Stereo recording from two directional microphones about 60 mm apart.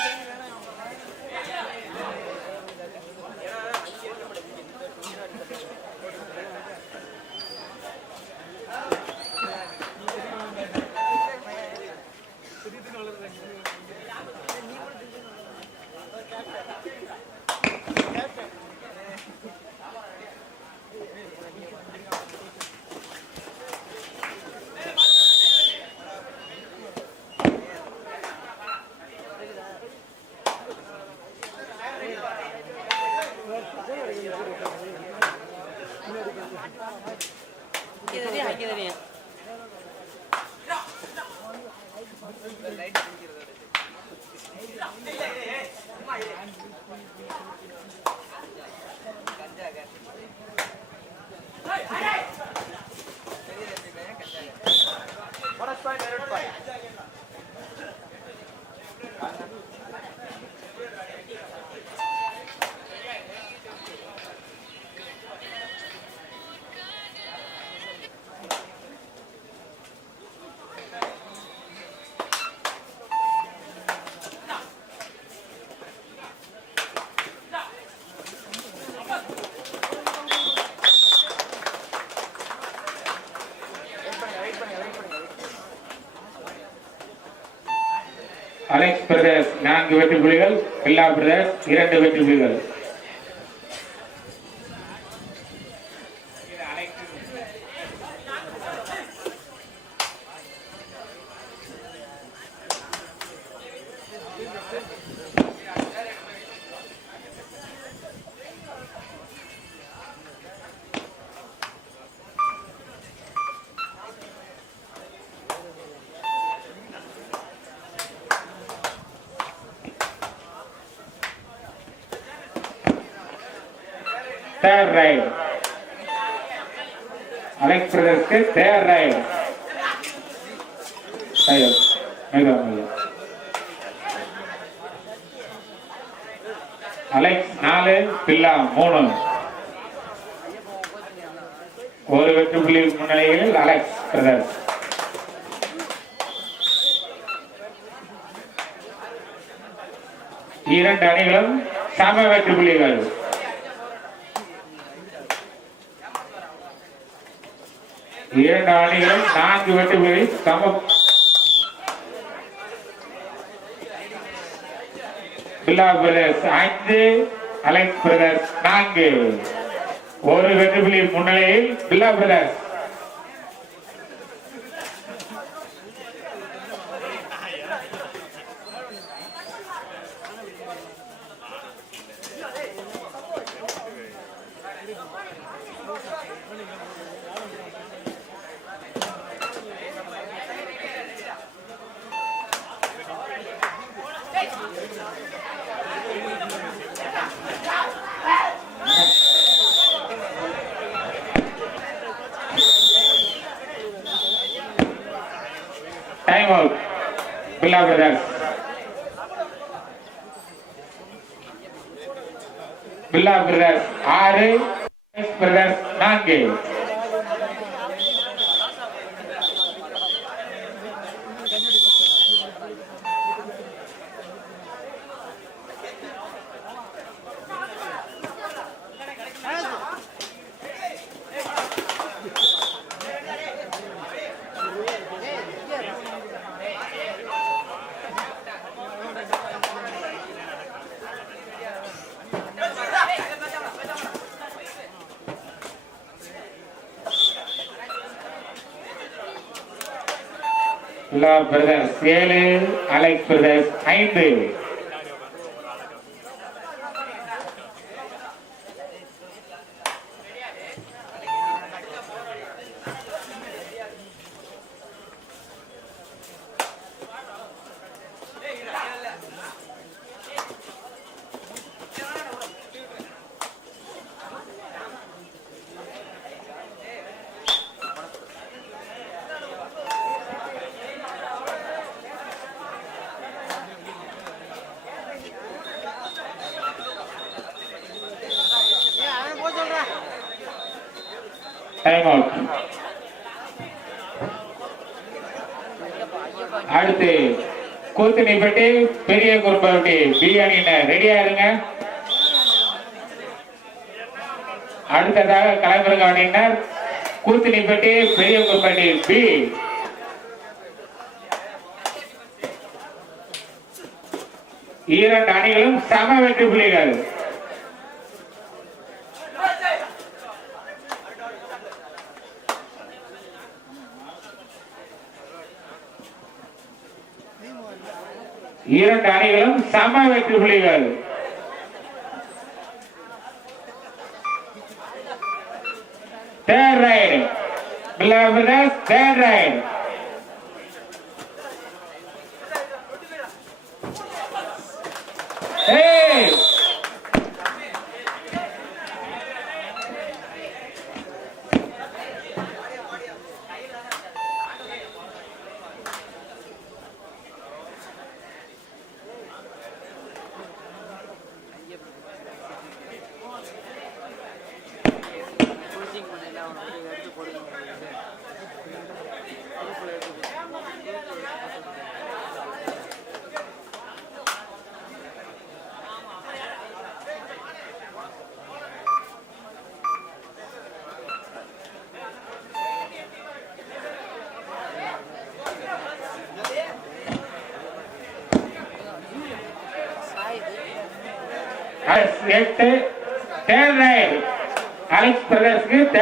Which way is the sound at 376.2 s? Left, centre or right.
Centre.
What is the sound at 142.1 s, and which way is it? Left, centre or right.
A man's voice, centre.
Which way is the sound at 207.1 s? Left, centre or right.
Centre.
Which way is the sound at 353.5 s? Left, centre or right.
Centre.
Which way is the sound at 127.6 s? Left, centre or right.
Centre.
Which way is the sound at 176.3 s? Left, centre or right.
Centre.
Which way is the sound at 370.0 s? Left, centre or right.
Centre.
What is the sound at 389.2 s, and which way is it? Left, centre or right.
Chatter, centre.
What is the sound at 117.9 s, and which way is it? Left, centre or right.
Clapping, centre.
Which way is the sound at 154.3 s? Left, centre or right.
Centre.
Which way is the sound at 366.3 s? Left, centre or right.
Centre.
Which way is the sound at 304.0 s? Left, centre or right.
Centre.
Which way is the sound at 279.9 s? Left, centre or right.
Centre.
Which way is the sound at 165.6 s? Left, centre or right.
Centre.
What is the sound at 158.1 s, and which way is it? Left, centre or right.
A man's voice, centre.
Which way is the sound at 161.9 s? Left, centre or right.
Centre.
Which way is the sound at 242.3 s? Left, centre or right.
Centre.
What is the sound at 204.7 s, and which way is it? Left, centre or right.
Basketball bounce, centre.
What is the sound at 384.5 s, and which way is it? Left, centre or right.
Chatter, centre.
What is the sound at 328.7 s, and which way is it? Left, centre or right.
A man's voice, centre.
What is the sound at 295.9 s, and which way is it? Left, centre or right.
Chatter, right.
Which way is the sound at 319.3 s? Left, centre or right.
Centre.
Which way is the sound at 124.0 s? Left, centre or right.
Centre.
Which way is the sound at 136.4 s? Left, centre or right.
Centre.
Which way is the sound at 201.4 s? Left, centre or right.
Centre.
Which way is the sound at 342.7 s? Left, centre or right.
Centre.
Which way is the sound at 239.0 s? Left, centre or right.
Centre.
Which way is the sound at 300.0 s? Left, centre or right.
Centre.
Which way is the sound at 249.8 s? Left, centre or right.
Centre.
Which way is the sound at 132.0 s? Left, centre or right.
Centre.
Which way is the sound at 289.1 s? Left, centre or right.
Right.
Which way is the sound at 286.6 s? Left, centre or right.
Centre.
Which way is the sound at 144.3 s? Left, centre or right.
Centre.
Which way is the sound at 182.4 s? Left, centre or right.
Centre.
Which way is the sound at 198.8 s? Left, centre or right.
Centre.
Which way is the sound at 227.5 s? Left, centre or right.
Centre.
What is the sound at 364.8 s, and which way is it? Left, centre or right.
Basketball bounce, centre.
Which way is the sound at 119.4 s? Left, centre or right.
Centre.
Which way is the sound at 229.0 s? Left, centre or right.
Centre.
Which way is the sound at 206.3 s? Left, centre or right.
Centre.